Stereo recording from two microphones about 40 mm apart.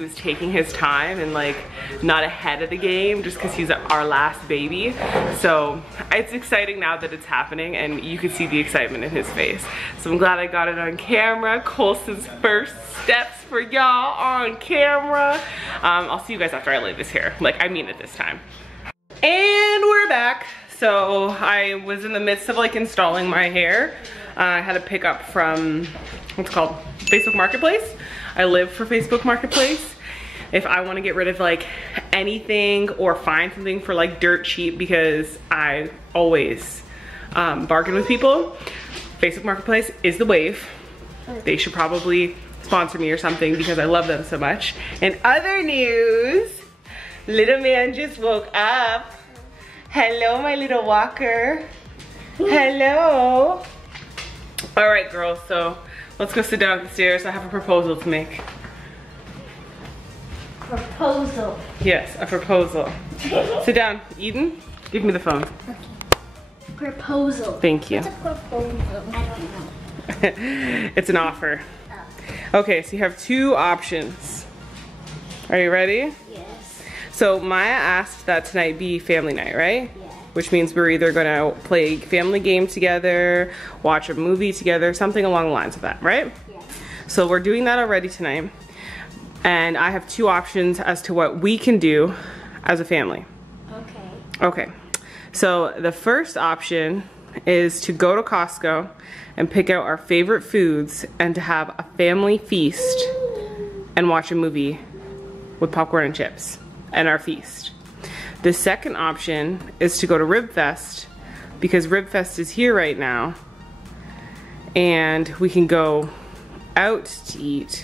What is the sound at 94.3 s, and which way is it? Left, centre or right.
Speech, centre.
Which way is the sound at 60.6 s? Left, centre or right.
Centre.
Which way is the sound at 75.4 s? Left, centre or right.
Centre.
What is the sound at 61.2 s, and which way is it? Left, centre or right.
Speech, centre.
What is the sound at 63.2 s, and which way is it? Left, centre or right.
Speech, centre.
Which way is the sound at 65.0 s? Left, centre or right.
Centre.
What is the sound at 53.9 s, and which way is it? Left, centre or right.
Speech, centre.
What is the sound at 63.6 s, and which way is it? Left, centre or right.
Speech, right.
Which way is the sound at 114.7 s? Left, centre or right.
Centre.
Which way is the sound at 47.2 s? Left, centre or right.
Right.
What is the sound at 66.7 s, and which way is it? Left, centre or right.
A woman's voice, centre.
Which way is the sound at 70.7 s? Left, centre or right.
Centre.